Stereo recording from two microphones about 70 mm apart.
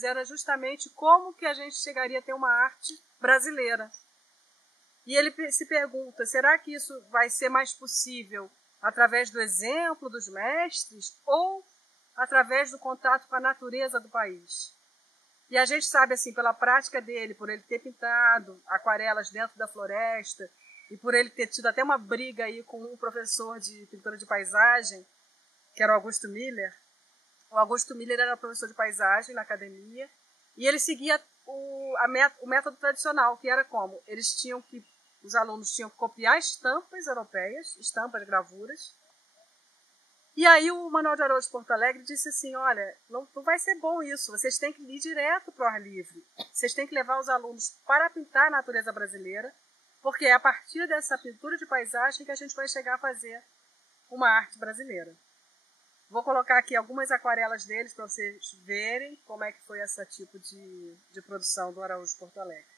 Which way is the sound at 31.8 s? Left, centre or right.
Centre.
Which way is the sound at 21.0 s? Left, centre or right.
Centre.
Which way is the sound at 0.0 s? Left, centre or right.
Centre.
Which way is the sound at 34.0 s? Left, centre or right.
Centre.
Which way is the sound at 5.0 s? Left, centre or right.
Centre.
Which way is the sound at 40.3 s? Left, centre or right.
Centre.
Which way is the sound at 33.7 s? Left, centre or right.
Centre.